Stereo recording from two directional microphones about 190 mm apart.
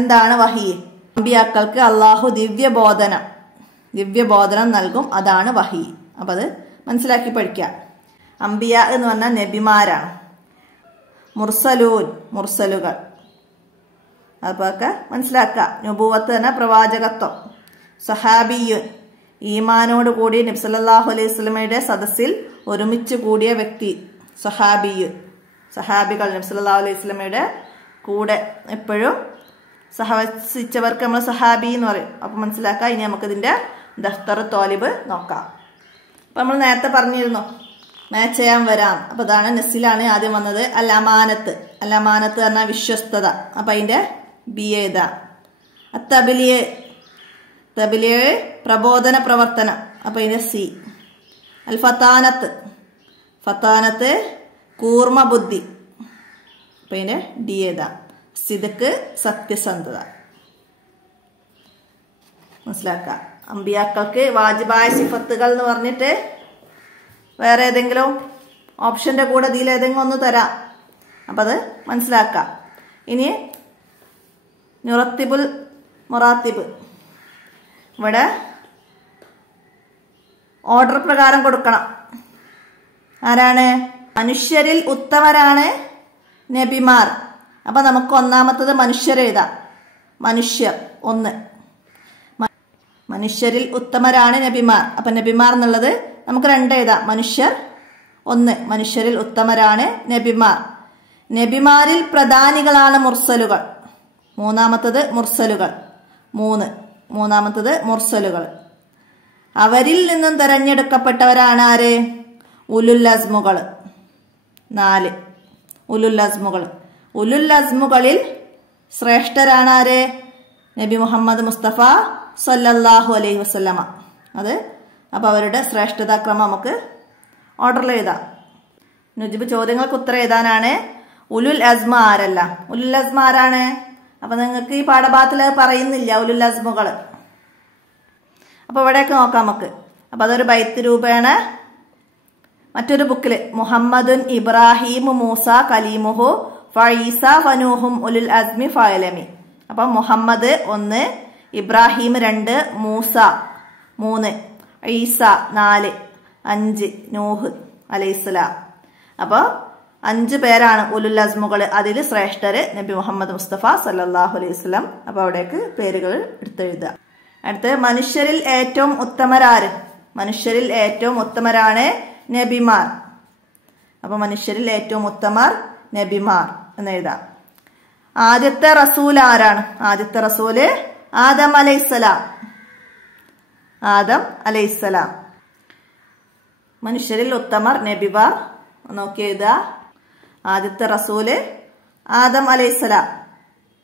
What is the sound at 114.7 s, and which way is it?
A woman's voice, 25° right (ahead or behind).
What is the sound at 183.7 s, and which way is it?
A woman's voice, 5° left (ahead or behind).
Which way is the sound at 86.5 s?
15° right (ahead or behind).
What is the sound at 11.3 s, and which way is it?
A woman's voice, 15° right (ahead or behind).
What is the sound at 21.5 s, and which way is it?
A woman's voice, 15° right (ahead or behind).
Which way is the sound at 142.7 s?
10° right (ahead or behind).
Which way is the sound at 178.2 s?
5° right (ahead or behind).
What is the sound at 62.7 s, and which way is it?
A woman's voice, 20° right (ahead or behind).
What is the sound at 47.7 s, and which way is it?
A woman's voice, 25° right (ahead or behind).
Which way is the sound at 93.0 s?
15° right (ahead or behind).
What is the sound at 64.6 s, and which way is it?
A woman's voice, 5° right (ahead or behind).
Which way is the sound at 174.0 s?
10° right (ahead or behind).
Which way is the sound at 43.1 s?
25° right (ahead or behind).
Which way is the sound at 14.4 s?
15° right (ahead or behind).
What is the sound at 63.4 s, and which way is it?
Speech, 10° right (ahead or behind).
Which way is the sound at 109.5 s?
25° right (ahead or behind).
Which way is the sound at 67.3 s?
Centre (ahead or behind).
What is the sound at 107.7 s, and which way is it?
A woman's voice, 25° right (ahead or behind).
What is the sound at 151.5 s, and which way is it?
A woman's voice, 10° right (ahead or behind).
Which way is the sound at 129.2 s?
10° right (ahead or behind).